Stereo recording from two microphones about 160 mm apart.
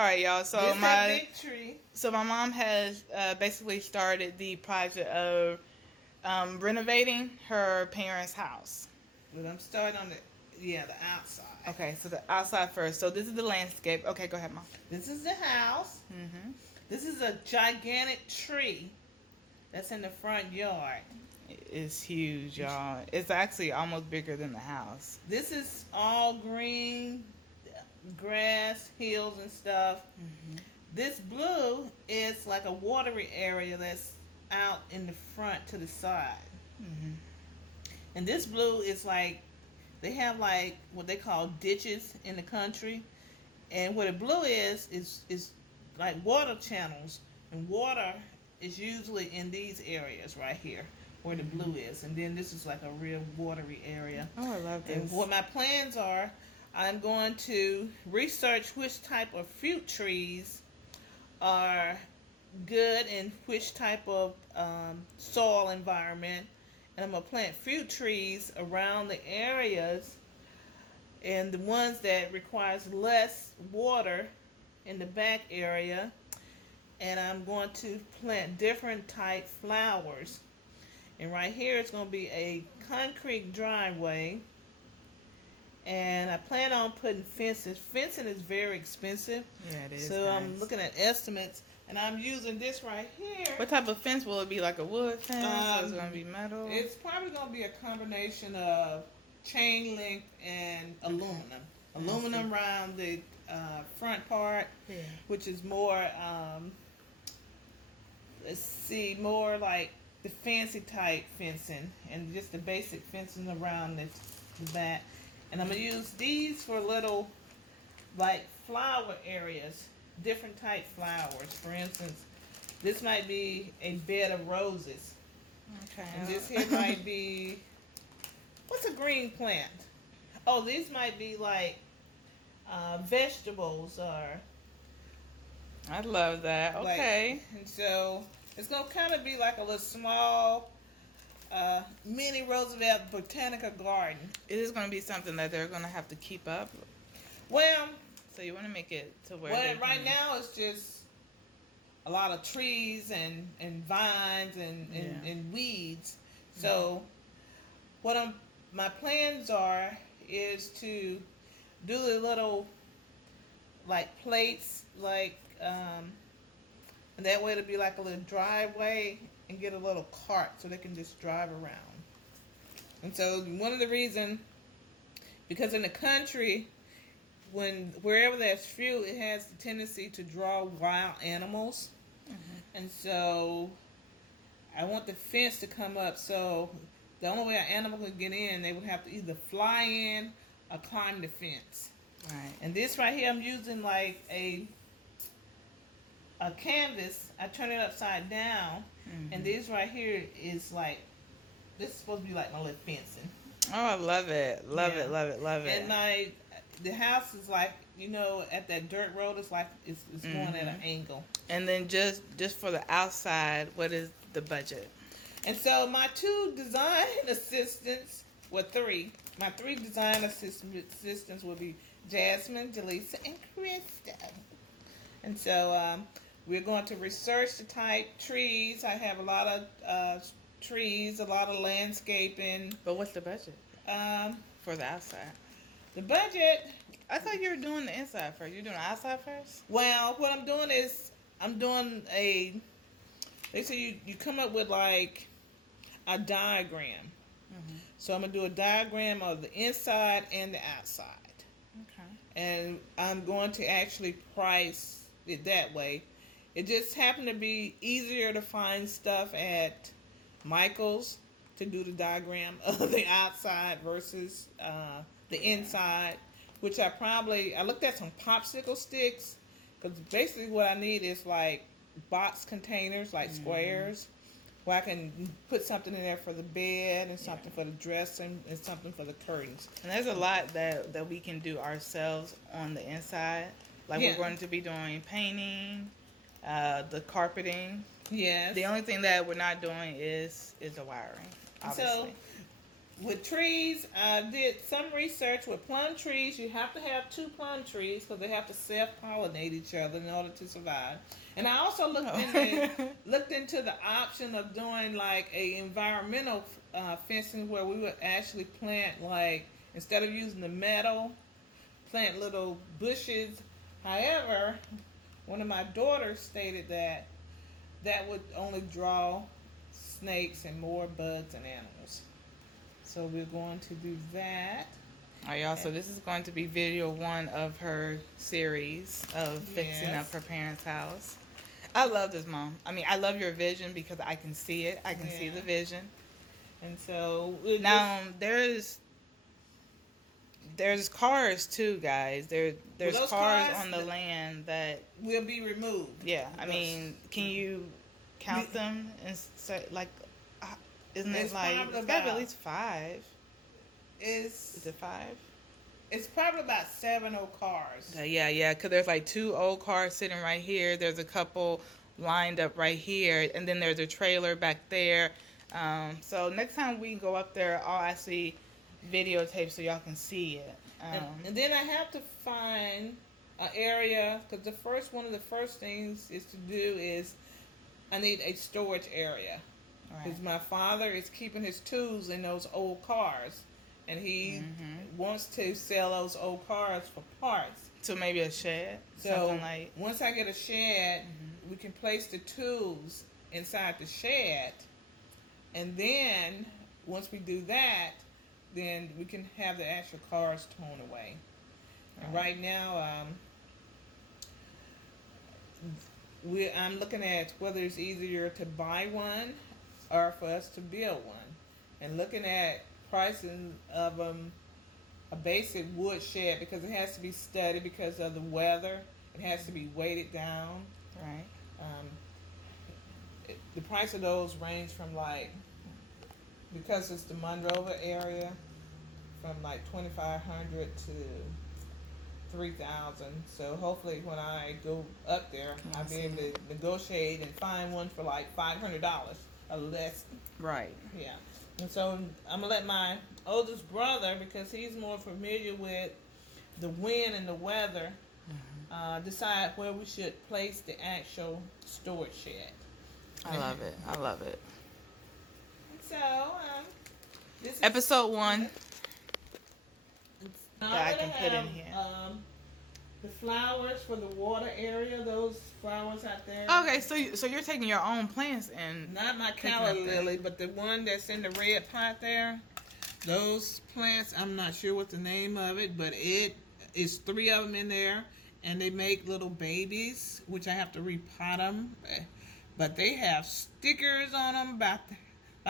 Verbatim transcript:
All right, y'all. So it's my so my mom has uh, basically started the project of um, renovating her parents' house. But I'm starting on the yeah the outside. Okay, so the outside first. So this is the landscape. Okay, go ahead, Mom. This is the house. Mm-hmm. This is a gigantic tree that's in the front yard. It's huge, y'all. It's actually almost bigger than the house. This is all green, grass, hills, and stuff. Mm-hmm. This blue is like a watery area that's out in the front to the side. Mm-hmm. And this blue is like, they have like what they call ditches in the country. And what a blue is, is, is like water channels. And water is usually in these areas right here, where the blue is. And then this is like a real watery area. Oh, I love this. And what my plans are, I'm going to research which type of fruit trees are good in which type of um, soil environment. And I'm going to plant fruit trees around the areas, and the ones that requires less water in the back area. And I'm going to plant different type flowers. And right here it's going to be a concrete driveway. And I plan on putting fences. Fencing is very expensive. Yeah, it is. So nice. I'm looking at estimates. And I'm using this right here. What type of fence will it be? Like a wood fence? Um, or is it going to be metal? It's probably going to be a combination of chain link and aluminum. Aluminum around the uh, front part, yeah. which is more, um, let's see, more like the fancy type fencing, and just the basic fencing around the, the back. And I'm going to use these for little, like, flower areas, different type flowers. For instance, this might be a bed of roses. Okay. And this here might be, what's a green plant? Oh, these might be like uh, vegetables or. I love that. Okay. Like, and so it's going to kind of be like a little small uh, mini Roosevelt Botanical Garden. It is going to be something that they're going to have to keep up. Well. So you want to make it to where. Well, right now it's just a lot of trees and, and vines and, and, yeah. and weeds. So yeah. what I'm, my plans are is to do the little like plates, like um, and that way it'll be like a little driveway, and get a little cart so they can just drive around. And so one of the reasons, because in the country, when wherever there's fruit, it has the tendency to draw wild animals. Mm-hmm. And so I want the fence to come up, so the only way an animal could get in, they would have to either fly in or climb the fence. Right. And this right here, I'm using like a a canvas. I turn it upside down, mm-hmm. and this right here is like, this is supposed to be like my little fencing. Oh, I love it. Love yeah. it, love it, love it. And my, the house is like, you know, at that dirt road, it's like, it's, it's mm-hmm. going at an angle. And then just, just for the outside, what is the budget? And so my two design assistants, well, three. My three design assistants will be Jasmine, Jaleesa, and Krista. And so um, we're going to research the type trees. I have a lot of uh, trees, a lot of landscaping. But what's the budget um, for the outside? The budget. I thought you were doing the inside first. You're doing the outside first? Well, what I'm doing is I'm doing a. They say you, you come up with like a diagram. Mm-hmm. So I'm going to do a diagram of the inside and the outside. Okay. And I'm going to actually price it that way. It just happened to be easier to find stuff at Michael's to do the diagram of the outside versus uh, the yeah. inside, which I probably, I looked at some popsicle sticks, because basically what I need is like box containers, like mm-hmm. squares, where I can put something in there for the bed and something yeah. for the dressing and something for the curtains. And there's a lot that, that we can do ourselves on the inside. Like yeah. we're going to be doing painting, uh, the carpeting. Yes. The only thing that we're not doing is, is the wiring, obviously. So, with trees, I did some research with plum trees. You have to have two plum trees because they have to self-pollinate each other in order to survive. And I also looked, oh. into, looked into the option of doing like a environmental uh, fencing where we would actually plant, like, instead of using the metal, plant little bushes. However, one of my daughters stated that that would only draw snakes and more bugs and animals. So we're going to do that. All right, y'all. So this is going to be video one of her series of fixing yes. up her parents' house. I love this, Mom. I mean, I love your vision because I can see it. I can yeah. see the vision. And so now just, there's there's cars too, guys. There there's well, cars, cars on the land that will be removed. Yeah, I those, mean, can you count we, them and say, like? Isn't it like, it's got to be at least five. Is, is it five? It's probably about seven old cars. Uh, yeah, yeah, because there's like two old cars sitting right here. There's a couple lined up right here. And then there's a trailer back there. Um, so next time we go up there, I'll actually videotape so y'all can see it. Um, and, and then I have to find an area, because the first, one of the first things is to do is I need a storage area. Because right. my father is keeping his tools in those old cars, and he mm-hmm. wants to sell those old cars for parts. So maybe a shed? So something like... once I get a shed, mm-hmm. we can place the tools inside the shed, and then once we do that, then we can have the actual cars torn away. Right. And right now, um, we I'm looking at whether it's easier to buy one or for us to build one, and looking at pricing of um, a basic wood shed, because it has to be studied because of the weather. It has to be weighted down. Right. Um, it, the price of those range from like, because it's the Monrovia area, from like twenty-five hundred to three thousand. So hopefully when I go up there, I'll be able to negotiate and find one for like five hundred dollars. A less. Right. Yeah. And so I'm going to let my oldest brother, because he's more familiar with the wind and the weather, mm-hmm. uh, decide where we should place the actual storage shed. I love it. I love it. So, um, this is episode one. That I can put have, in here. Um, the flowers for the water area, those flowers out there. Okay, so you, so you're taking your own plants and not my calla lily, but the one that's in the red pot there. Those plants, I'm not sure what the name of it, but it is three of them in there, and they make little babies, which I have to repot them. But they have stickers on them about the,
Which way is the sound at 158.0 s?
65° left (ahead or behind).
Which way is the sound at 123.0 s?
60° left (ahead or behind).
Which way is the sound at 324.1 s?
65° left (ahead or behind).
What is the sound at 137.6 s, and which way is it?
Speech, 75° left (ahead or behind).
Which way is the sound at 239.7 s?
65° left (ahead or behind).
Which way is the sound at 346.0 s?
Centre (ahead or behind).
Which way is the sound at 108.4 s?
60° left (ahead or behind).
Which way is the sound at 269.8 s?
60° left (ahead or behind).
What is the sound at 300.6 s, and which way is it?
Speech, 80° left.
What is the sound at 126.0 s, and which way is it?
Speech, 5° right (ahead or behind).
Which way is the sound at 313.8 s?
60° left (ahead or behind).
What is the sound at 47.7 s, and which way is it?
Speech, 90° left.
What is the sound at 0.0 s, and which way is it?
Speech, centre (ahead or behind).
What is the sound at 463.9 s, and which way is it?
Speech, 45° left (ahead or behind).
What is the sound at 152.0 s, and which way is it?
Speech, 65° left (ahead or behind).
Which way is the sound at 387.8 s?
Centre (ahead or behind).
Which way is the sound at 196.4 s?
65° left (ahead or behind).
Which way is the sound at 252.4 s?
60° left (ahead or behind).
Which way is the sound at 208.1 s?
55° left (ahead or behind).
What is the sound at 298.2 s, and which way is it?
Speech, 50° left (ahead or behind).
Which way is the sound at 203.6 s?
Centre (ahead or behind).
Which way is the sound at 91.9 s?
60° left (ahead or behind).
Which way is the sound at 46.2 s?
75° left (ahead or behind).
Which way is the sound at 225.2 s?
70° left (ahead or behind).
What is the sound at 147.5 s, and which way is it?
Speech, 70° left (ahead or behind).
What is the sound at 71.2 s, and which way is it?
Speech, 90° left.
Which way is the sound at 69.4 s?
90° left.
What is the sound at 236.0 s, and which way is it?
Speech, 65° left (ahead or behind).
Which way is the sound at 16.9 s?
85° left.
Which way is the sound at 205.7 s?
60° left (ahead or behind).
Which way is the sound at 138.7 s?
65° left (ahead or behind).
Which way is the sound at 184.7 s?
65° left (ahead or behind).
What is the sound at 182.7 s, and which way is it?
Speech, 65° left (ahead or behind).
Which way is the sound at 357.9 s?
Centre (ahead or behind).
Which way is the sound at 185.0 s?
65° left (ahead or behind).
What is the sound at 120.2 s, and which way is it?
Speech, 60° left (ahead or behind).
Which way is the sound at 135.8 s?
5° right (ahead or behind).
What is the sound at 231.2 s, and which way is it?
Speech, 70° left (ahead or behind).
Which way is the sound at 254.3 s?
65° left (ahead or behind).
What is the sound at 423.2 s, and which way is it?
Speech, 50° left (ahead or behind).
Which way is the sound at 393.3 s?
65° left (ahead or behind).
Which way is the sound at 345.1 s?
75° left (ahead or behind).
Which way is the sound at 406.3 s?
65° left (ahead or behind).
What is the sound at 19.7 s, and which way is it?
Speech, 80° left.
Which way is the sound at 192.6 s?
60° left (ahead or behind).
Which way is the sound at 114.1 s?
Centre (ahead or behind).